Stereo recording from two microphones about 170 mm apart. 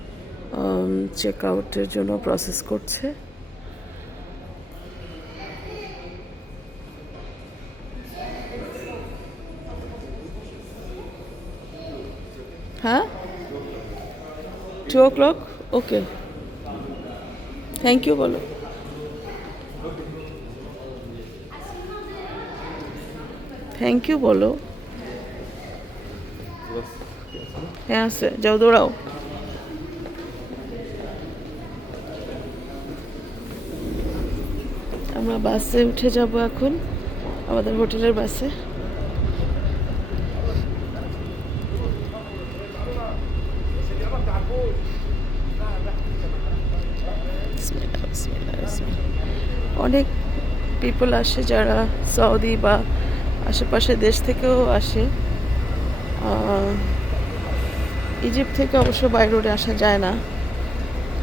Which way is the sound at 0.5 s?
25° left (ahead or behind).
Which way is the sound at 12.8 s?
25° left (ahead or behind).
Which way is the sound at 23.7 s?
Centre (ahead or behind).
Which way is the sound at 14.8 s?
20° left (ahead or behind).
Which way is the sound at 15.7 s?
25° left (ahead or behind).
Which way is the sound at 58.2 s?
10° left (ahead or behind).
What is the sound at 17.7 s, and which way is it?
Speech, 30° left (ahead or behind).